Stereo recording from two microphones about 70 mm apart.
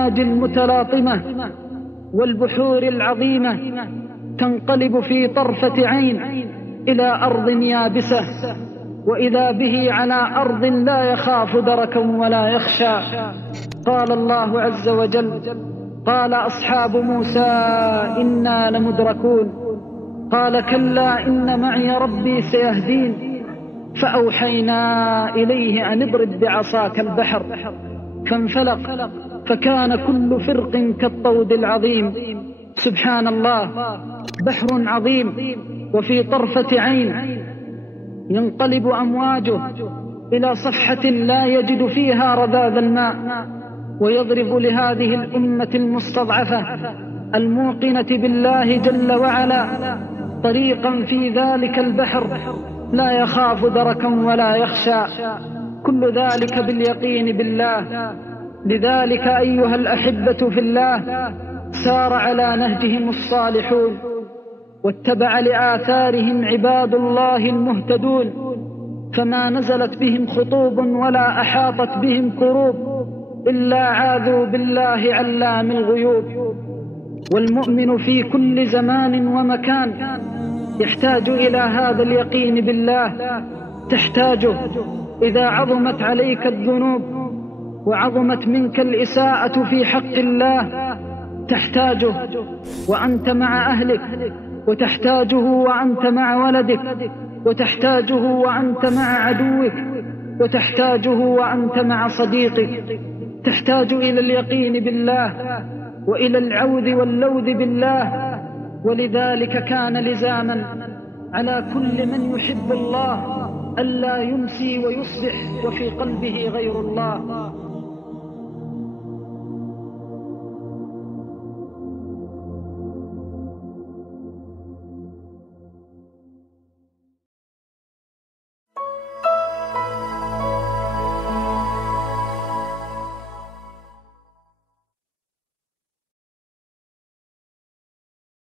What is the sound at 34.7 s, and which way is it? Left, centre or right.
A man's voice, left.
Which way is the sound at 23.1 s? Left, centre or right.
Left.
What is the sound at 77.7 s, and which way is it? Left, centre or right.
A man's voice, left.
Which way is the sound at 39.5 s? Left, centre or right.
Left.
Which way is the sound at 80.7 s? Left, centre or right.
Left.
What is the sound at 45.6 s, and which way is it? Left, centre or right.
A man's voice, left.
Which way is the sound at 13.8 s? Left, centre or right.
Left.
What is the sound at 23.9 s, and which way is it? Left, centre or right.
A man's voice, left.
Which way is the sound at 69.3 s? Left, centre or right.
Left.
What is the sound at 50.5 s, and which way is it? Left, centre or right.
A man's voice, left.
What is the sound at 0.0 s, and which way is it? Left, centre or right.
A man's voice, left.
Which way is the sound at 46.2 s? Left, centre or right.
Left.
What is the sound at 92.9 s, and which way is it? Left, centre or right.
A man's voice, left.